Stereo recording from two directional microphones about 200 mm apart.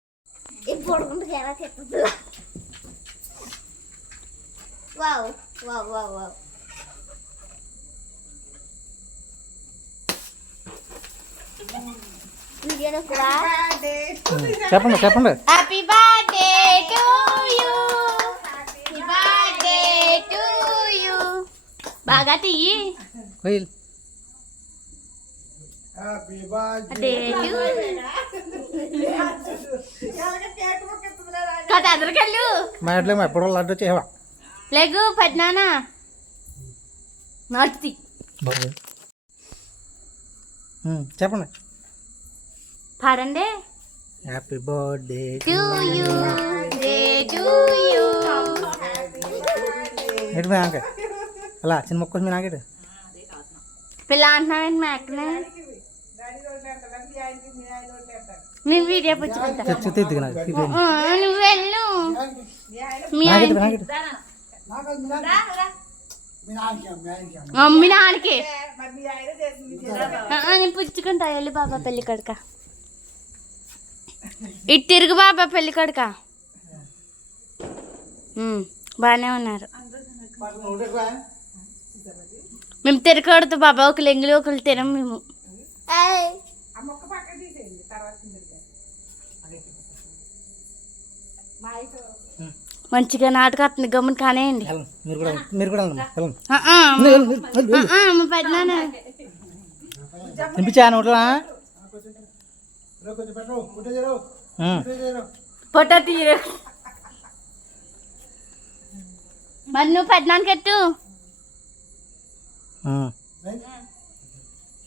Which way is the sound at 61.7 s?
10° right (ahead or behind).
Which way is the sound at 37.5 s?
10° left (ahead or behind).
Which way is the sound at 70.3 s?
10° left (ahead or behind).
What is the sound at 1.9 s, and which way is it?
A child's voice, centre (ahead or behind).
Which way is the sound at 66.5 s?
10° right (ahead or behind).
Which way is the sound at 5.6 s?
15° right (ahead or behind).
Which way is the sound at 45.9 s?
15° right (ahead or behind).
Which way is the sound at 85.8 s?
10° left (ahead or behind).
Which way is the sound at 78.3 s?
5° left (ahead or behind).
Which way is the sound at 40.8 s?
5° right (ahead or behind).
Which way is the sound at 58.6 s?
10° left (ahead or behind).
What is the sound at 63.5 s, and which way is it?
A woman's voice, 30° left (ahead or behind).